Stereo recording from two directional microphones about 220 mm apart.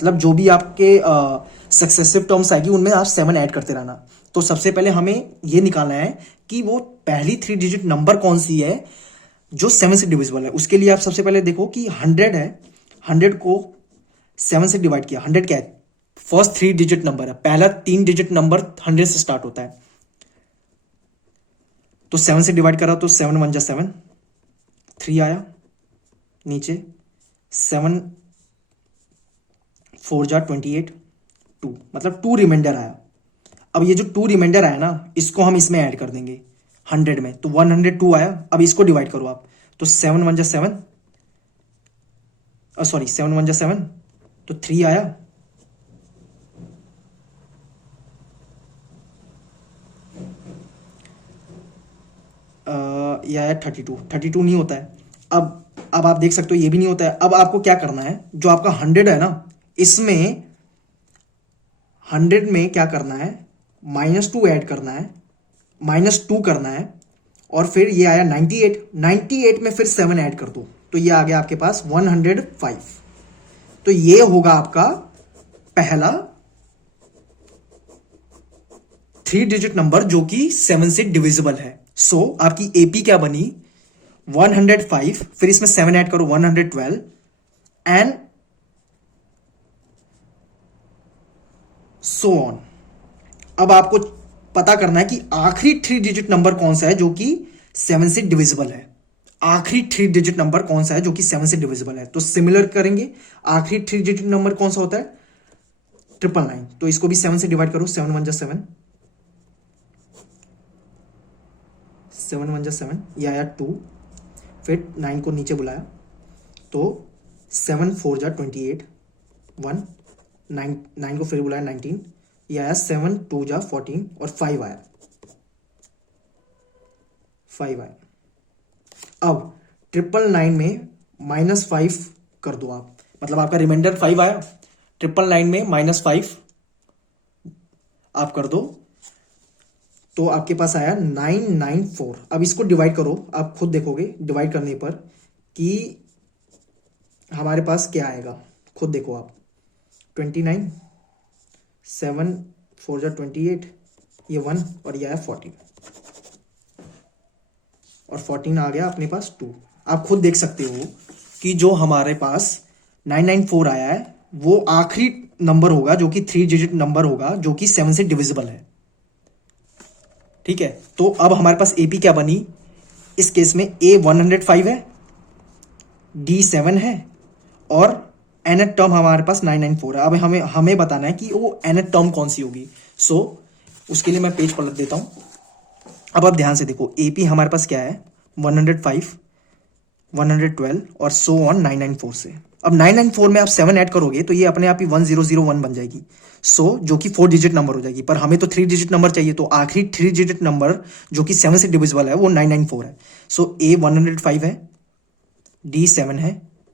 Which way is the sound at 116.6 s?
40° right (ahead or behind).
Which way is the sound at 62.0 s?
40° right (ahead or behind).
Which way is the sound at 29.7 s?
30° right (ahead or behind).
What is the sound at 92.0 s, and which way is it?
Speech, 40° right (ahead or behind).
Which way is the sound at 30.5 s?
30° right (ahead or behind).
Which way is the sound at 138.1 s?
30° right (ahead or behind).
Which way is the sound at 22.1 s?
30° right (ahead or behind).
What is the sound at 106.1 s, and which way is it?
Speech, 45° right (ahead or behind).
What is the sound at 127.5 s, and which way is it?
A man's voice, 40° right (ahead or behind).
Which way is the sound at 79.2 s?
45° right (ahead or behind).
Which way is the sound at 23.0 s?
30° right (ahead or behind).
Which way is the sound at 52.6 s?
35° right (ahead or behind).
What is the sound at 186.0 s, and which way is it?
A man's voice, 35° right (ahead or behind).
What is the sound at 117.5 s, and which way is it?
Speech, 45° right (ahead or behind).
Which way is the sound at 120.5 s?
45° right (ahead or behind).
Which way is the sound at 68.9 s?
40° right (ahead or behind).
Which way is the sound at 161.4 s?
30° right (ahead or behind).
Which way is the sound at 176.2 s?
30° right (ahead or behind).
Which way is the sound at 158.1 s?
45° right (ahead or behind).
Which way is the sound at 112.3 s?
45° right (ahead or behind).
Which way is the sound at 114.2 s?
45° right (ahead or behind).